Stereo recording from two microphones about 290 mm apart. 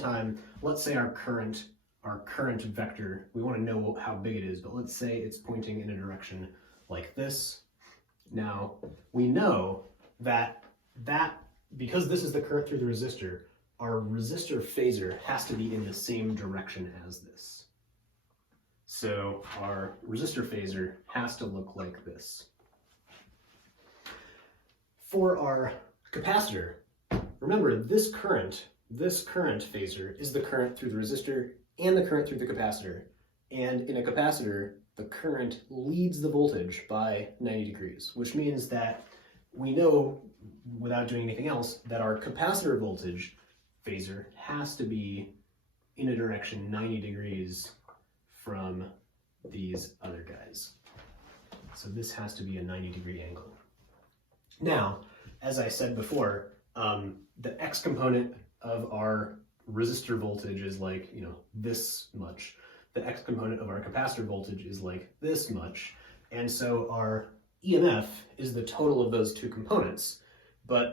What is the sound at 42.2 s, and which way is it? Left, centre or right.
Speech, centre.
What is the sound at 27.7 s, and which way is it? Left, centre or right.
Speech, centre.